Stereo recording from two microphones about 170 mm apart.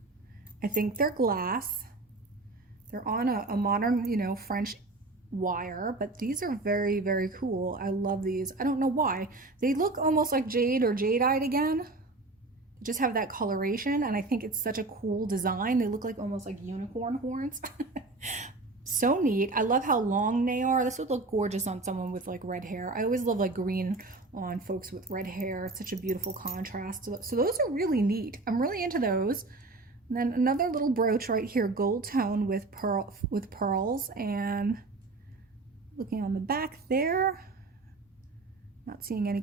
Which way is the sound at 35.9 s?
60° right (ahead or behind).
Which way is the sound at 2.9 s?
55° right (ahead or behind).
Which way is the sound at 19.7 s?
50° right (ahead or behind).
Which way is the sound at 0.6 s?
55° right (ahead or behind).